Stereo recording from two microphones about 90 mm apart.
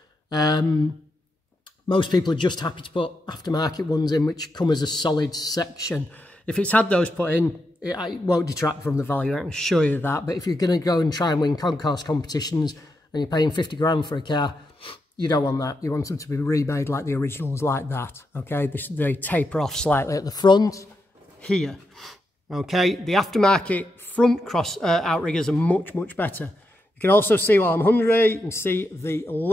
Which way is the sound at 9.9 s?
30° left (ahead or behind).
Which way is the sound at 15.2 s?
50° left (ahead or behind).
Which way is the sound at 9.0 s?
20° left (ahead or behind).